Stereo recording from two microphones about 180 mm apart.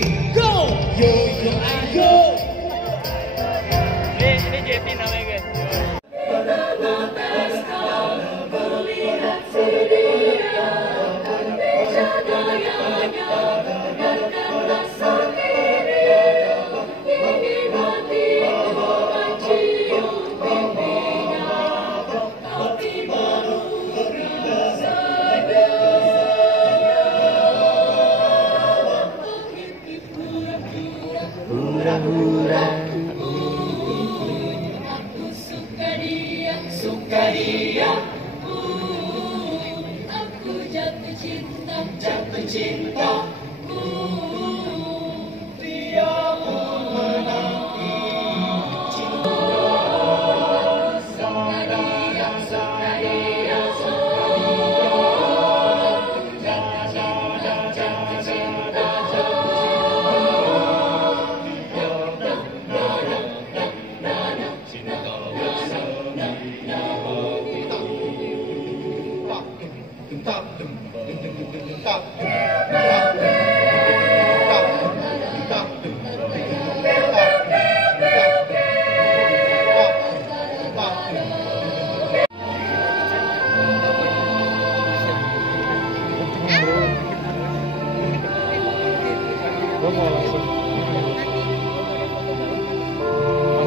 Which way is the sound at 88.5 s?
30° right (ahead or behind).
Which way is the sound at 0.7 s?
50° left (ahead or behind).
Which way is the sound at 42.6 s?
35° right (ahead or behind).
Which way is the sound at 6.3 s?
10° right (ahead or behind).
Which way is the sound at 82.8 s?
25° right (ahead or behind).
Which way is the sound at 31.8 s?
5° right (ahead or behind).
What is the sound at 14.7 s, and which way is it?
Choir, 30° right (ahead or behind).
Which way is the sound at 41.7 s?
35° right (ahead or behind).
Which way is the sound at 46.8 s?
35° right (ahead or behind).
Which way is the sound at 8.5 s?
15° right (ahead or behind).